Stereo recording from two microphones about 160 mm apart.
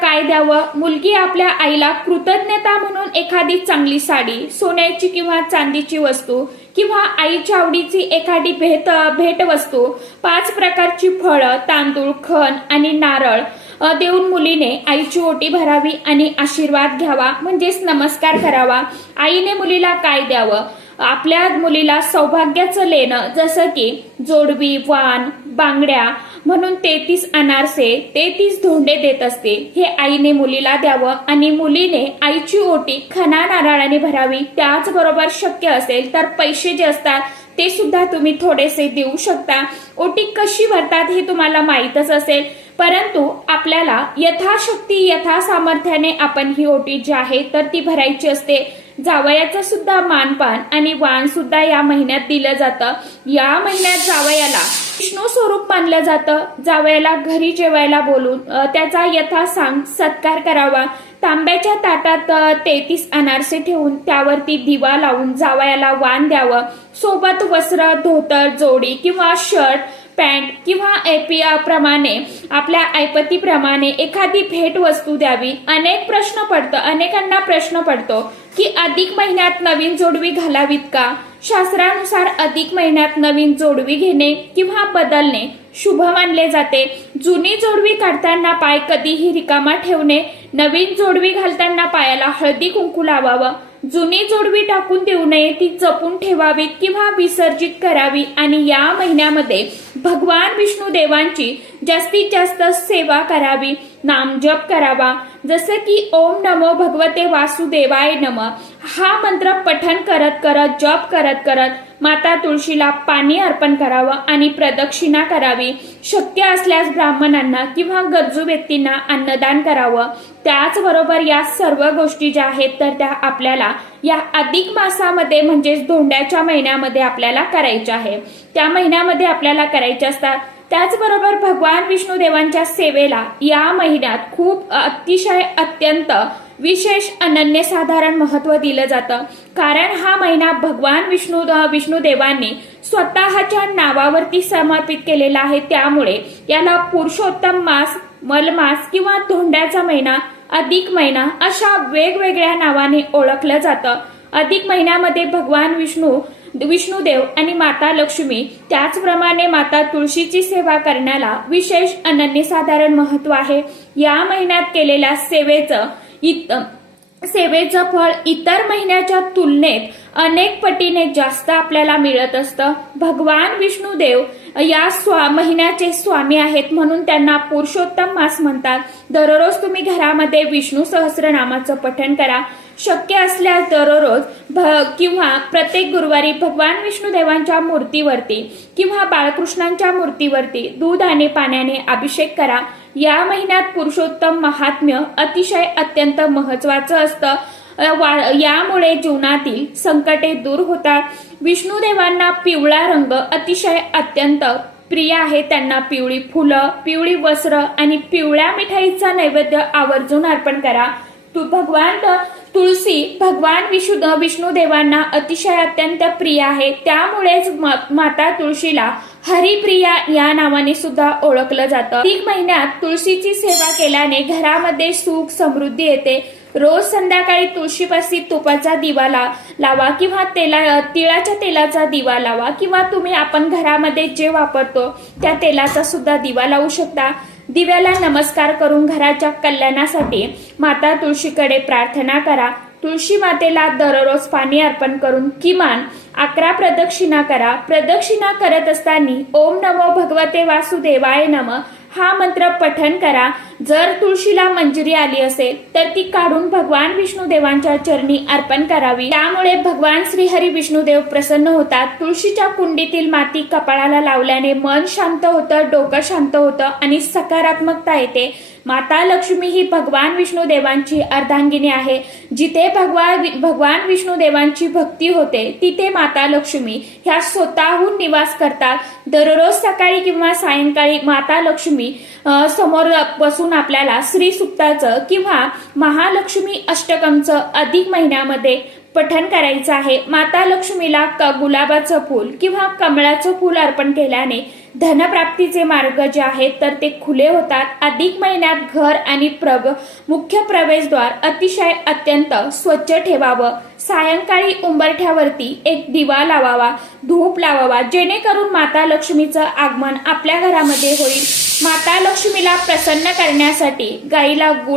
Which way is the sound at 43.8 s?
40° right (ahead or behind).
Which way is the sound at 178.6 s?
40° right (ahead or behind).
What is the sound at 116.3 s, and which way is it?
A woman's voice, 40° right (ahead or behind).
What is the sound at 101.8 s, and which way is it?
A woman's voice, 40° right (ahead or behind).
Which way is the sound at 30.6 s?
45° right (ahead or behind).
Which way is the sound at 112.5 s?
45° right (ahead or behind).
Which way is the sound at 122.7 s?
45° right (ahead or behind).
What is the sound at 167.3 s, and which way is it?
A woman's voice, 40° right (ahead or behind).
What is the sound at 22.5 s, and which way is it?
A woman's voice, 40° right (ahead or behind).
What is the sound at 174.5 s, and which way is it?
A woman's voice, 40° right (ahead or behind).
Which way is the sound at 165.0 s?
40° right (ahead or behind).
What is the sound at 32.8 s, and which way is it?
A woman's voice, 40° right (ahead or behind).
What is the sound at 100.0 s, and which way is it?
A woman's voice, 40° right (ahead or behind).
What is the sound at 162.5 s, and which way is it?
A woman's voice, 35° right (ahead or behind).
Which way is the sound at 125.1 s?
40° right (ahead or behind).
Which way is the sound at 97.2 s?
45° right (ahead or behind).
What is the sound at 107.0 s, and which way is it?
A woman's voice, 40° right (ahead or behind).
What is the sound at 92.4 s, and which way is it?
A woman's voice, 45° right (ahead or behind).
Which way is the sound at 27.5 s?
Centre (ahead or behind).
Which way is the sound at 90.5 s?
40° right (ahead or behind).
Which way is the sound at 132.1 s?
40° right (ahead or behind).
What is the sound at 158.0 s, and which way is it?
A woman's voice, 40° right (ahead or behind).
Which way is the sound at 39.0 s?
45° right (ahead or behind).